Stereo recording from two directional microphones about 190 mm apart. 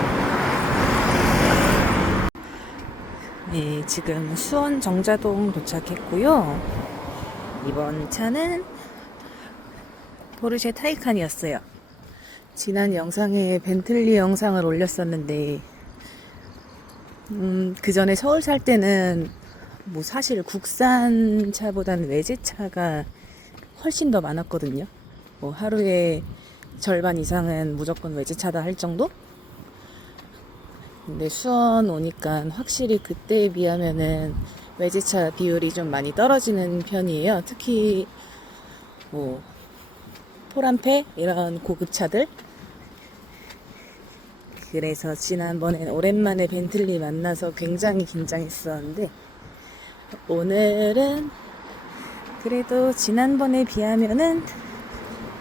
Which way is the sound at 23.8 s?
20° right (ahead or behind).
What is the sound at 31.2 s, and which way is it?
Speech, 25° right (ahead or behind).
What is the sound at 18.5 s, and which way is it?
Speech, 15° right (ahead or behind).